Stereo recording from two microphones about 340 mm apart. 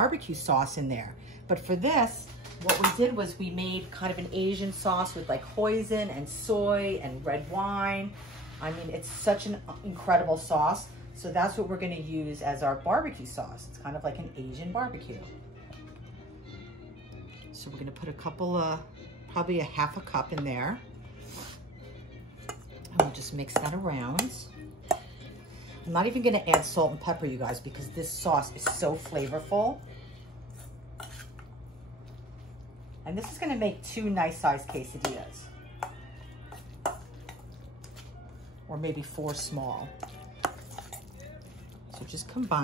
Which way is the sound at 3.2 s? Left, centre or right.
Centre.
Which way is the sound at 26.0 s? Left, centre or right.
Centre.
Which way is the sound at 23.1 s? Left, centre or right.
Centre.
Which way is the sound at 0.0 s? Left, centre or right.
Centre.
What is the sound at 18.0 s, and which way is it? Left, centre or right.
Speech, right.